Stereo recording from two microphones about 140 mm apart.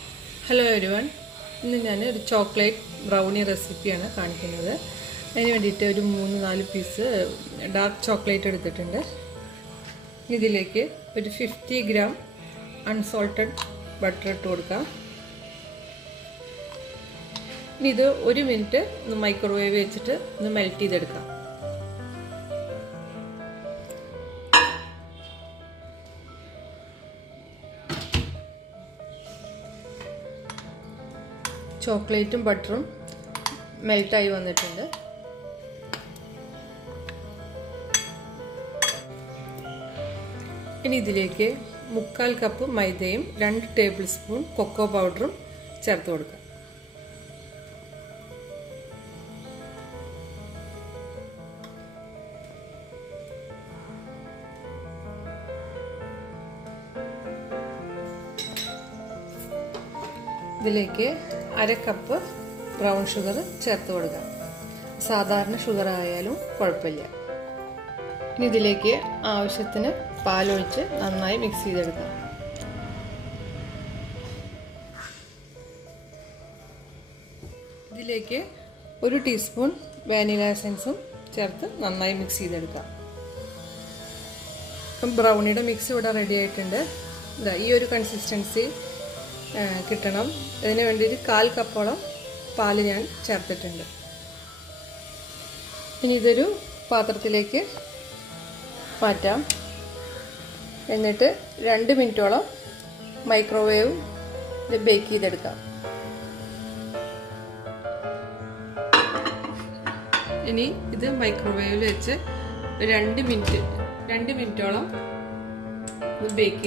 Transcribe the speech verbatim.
Hello everyone, ഇന്ന് ഞാൻ ഒരു ചോക്ലേറ്റ് ബ്രൗണി റെസിപ്പിയാണ് കാണിക്കുന്നത്. അതിന് വേണ്ടിയിട്ട് ഒരു മൂന്ന് നാല് പീസ് ഡാർക്ക് ചോക്ലേറ്റ് എടുത്തിട്ടുണ്ട്. ഇതിലേക്ക് ഒരു ഫിഫ്റ്റി ഗ്രാം അൺസോൾട്ടഡ് ബട്ടർ ഇട്ട് കൊടുക്കാം. ഇനി ഇത് ഒരു മിനിറ്റ് ഒന്ന് മൈക്രോവേവ് വെച്ചിട്ട് ഒന്ന് മെൽറ്റ് ചെയ്തെടുക്കാം. ചോക്ലേറ്റും ബട്ടറും മെൽറ്റായി വന്നിട്ടുണ്ട്. ഇനി ഇതിലേക്ക് മുക്കാൽ കപ്പ് മൈദയും രണ്ട് ടേബിൾ സ്പൂൺ കൊക്കോ പൗഡറും ചേർത്ത് കൊടുക്കാം. ഇതിലേക്ക് അര കപ്പ് ബ്രൗൺ ഷുഗർ ചേർത്ത് കൊടുക്കാം. സാധാരണ ഷുഗർ ആയാലും കുഴപ്പമില്ല. ഇനി ഇതിലേക്ക് ആവശ്യത്തിന് പാലൊഴിച്ച് നന്നായി മിക്സ് ചെയ്തെടുക്കാം. ഇതിലേക്ക് ഒരു ടീസ്പൂൺ വാനില എസൻസും ചേർത്ത് നന്നായി മിക്സ് ചെയ്തെടുക്കാം. ഇപ്പം ബ്രൗണിയുടെ മിക്സ് ഇവിടെ റെഡി ആയിട്ടുണ്ട്. ഇതാ ഈ ഒരു കൺസിസ്റ്റൻസി കിട്ടണം. ഇതിന് വേണ്ടിയിട്ട് കാൽ കപ്പോളം പാല് ഞാൻ ചേർത്തിട്ടുണ്ട്. ഇനി ഇതൊരു പാത്രത്തിലേക്ക് മാറ്റാം. എന്നിട്ട് രണ്ട് മിനിറ്റോളം മൈക്രോവേവ് ബേക്ക് ചെയ്തെടുക്കാം. ഇനി ഇത് മൈക്രോവേവിൽ വെച്ച് രണ്ട് മിനിറ്റ് രണ്ട് മിനിറ്റോളം ബേക്ക്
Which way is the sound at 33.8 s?
30° right (ahead or behind).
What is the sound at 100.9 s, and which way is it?
A woman's voice, 20° left (ahead or behind).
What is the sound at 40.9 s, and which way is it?
A woman's voice, 35° right (ahead or behind).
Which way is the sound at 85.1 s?
25° left (ahead or behind).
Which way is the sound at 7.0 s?
40° right (ahead or behind).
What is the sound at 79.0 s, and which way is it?
Speech, 35° left (ahead or behind).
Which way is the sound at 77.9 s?
60° left (ahead or behind).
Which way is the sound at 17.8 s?
40° right (ahead or behind).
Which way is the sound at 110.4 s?
80° right.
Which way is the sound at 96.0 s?
35° left (ahead or behind).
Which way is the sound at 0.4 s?
45° right (ahead or behind).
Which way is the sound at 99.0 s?
20° left (ahead or behind).